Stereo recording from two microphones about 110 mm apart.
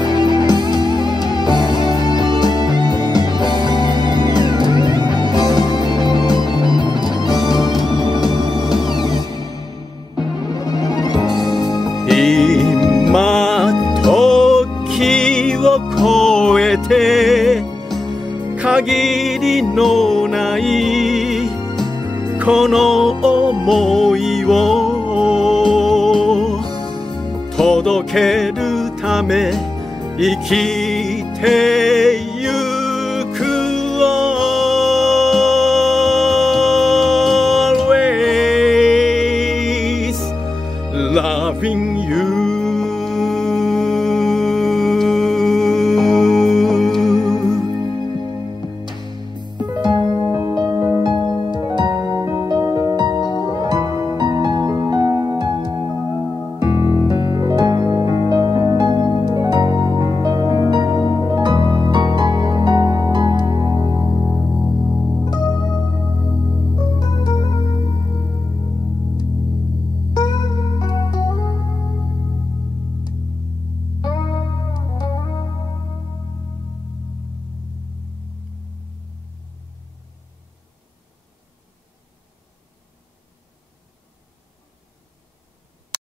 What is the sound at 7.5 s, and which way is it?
Music, 35° left (ahead or behind).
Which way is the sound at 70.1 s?
40° left (ahead or behind).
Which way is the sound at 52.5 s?
40° right (ahead or behind).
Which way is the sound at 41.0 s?
Centre (ahead or behind).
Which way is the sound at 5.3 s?
35° left (ahead or behind).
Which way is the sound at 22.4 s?
Centre (ahead or behind).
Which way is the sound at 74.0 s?
40° left (ahead or behind).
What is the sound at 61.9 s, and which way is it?
Music, 40° right (ahead or behind).